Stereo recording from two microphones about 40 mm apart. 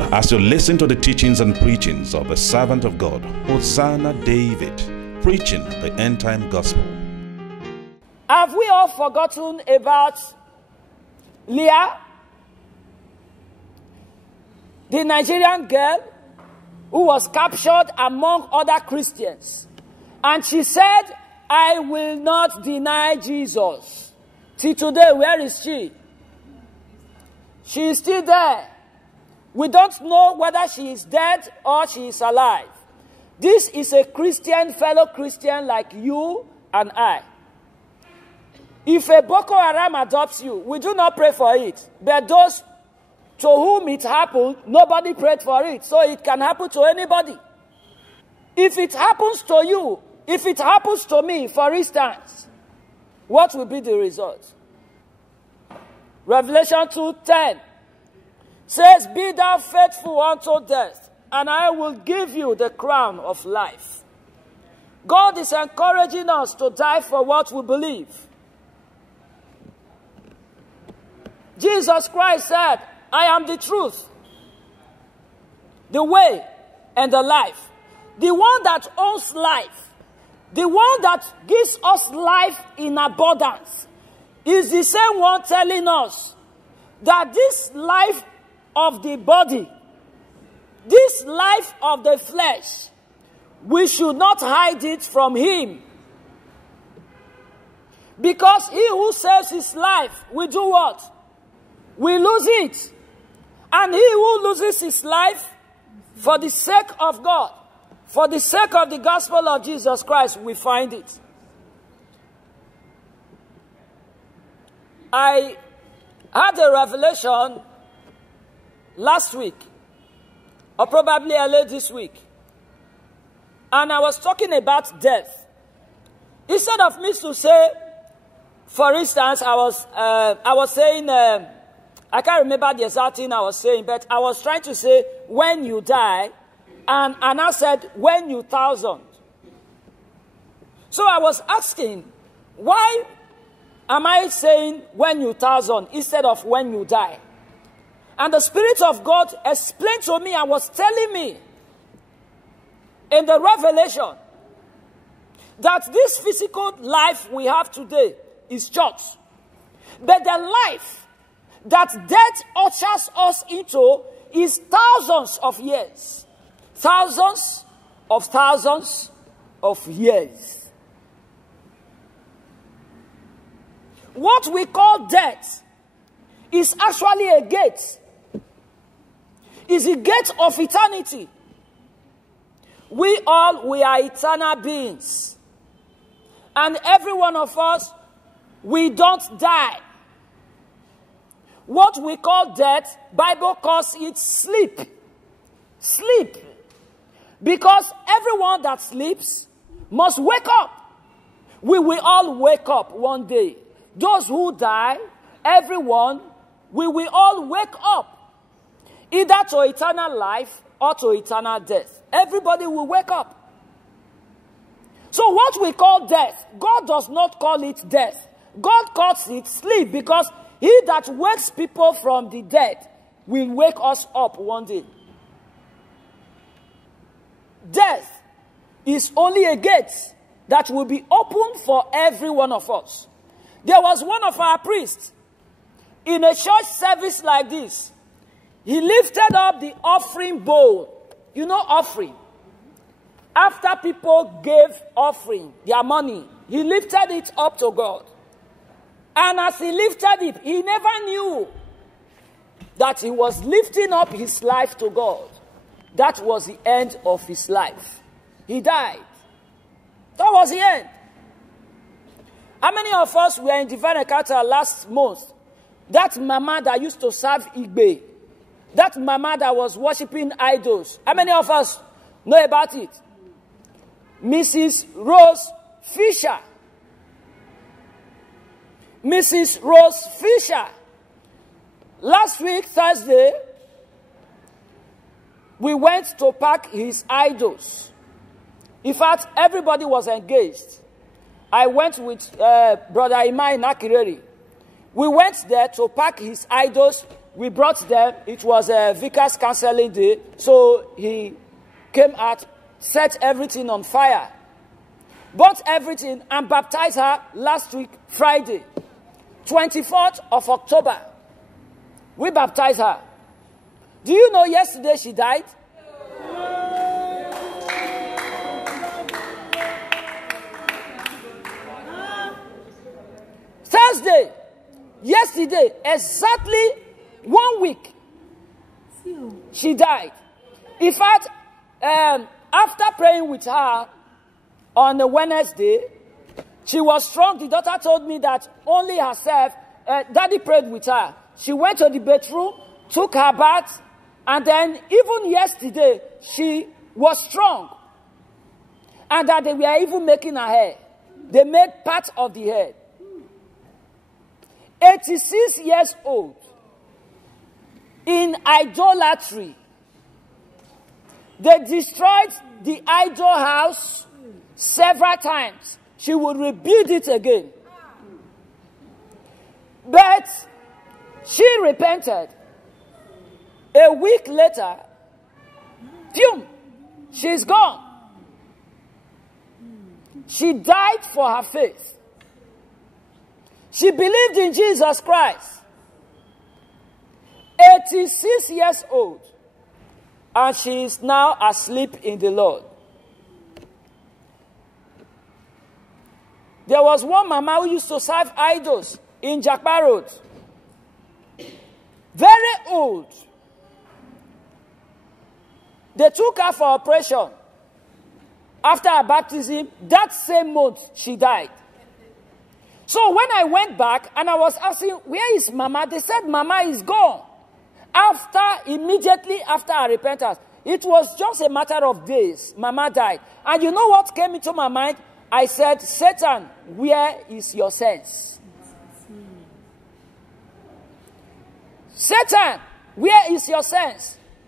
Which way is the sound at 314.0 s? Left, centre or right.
Left.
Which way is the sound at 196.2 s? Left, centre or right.
Left.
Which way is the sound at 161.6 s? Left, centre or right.
Left.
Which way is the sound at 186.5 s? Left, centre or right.
Left.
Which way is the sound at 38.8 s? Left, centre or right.
Left.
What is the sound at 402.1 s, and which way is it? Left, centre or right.
A man's voice, left.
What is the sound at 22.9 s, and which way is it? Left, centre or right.
A woman's voice, left.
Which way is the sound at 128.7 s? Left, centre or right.
Left.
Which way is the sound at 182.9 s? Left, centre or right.
Left.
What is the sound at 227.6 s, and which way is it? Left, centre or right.
A man's voice, left.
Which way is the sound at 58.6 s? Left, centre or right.
Left.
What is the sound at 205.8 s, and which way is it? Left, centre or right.
A woman's voice, left.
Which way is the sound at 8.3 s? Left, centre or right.
Left.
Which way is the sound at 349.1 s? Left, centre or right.
Left.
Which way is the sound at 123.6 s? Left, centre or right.
Left.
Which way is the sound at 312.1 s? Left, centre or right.
Left.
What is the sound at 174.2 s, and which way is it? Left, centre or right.
A man's voice, left.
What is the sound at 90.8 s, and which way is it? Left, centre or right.
A woman's voice, left.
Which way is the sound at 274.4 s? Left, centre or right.
Left.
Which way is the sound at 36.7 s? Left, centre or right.
Left.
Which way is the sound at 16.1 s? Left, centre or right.
Centre.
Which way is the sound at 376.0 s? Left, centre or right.
Left.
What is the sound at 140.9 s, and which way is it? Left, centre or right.
A man's voice, left.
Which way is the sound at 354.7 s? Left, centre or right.
Left.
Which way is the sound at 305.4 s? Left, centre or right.
Left.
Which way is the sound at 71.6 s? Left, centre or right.
Left.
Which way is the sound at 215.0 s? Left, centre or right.
Left.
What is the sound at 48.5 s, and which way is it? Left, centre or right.
A man's voice, left.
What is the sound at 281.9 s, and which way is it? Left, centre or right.
A man's voice, left.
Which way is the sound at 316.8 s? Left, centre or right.
Centre.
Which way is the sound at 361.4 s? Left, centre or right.
Left.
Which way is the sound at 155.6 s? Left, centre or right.
Left.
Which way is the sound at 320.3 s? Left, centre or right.
Left.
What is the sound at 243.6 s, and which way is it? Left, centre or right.
A woman's voice, left.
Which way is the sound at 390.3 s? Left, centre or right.
Left.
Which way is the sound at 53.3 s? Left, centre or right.
Left.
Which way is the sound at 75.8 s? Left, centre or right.
Left.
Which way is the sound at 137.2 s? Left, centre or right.
Left.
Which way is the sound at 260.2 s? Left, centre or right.
Left.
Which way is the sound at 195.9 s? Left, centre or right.
Left.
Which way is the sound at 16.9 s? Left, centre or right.
Left.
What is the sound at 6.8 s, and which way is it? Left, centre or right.
Music, centre.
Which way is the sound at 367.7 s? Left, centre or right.
Centre.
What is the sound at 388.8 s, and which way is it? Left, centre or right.
Speech, left.